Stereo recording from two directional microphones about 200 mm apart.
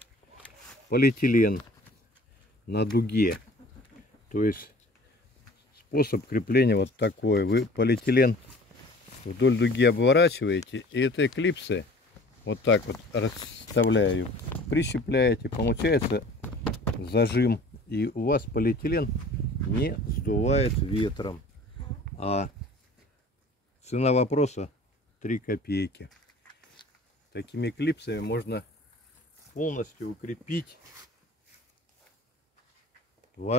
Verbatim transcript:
полиэтилен на дуге. То есть способ крепления вот такой. Вы полиэтилен вдоль дуги обворачиваете, и этой клипсы вот так вот расставляю, прищепляете, получается зажим, и у вас полиэтилен не сдувает ветром. А цена вопроса три копейки. Такими клипсами можно полностью укрепить ваш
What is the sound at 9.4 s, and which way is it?
Speech, 65° left (ahead or behind).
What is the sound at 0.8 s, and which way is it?
Speech, 50° left (ahead or behind).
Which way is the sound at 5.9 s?
50° left (ahead or behind).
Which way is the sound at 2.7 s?
55° left (ahead or behind).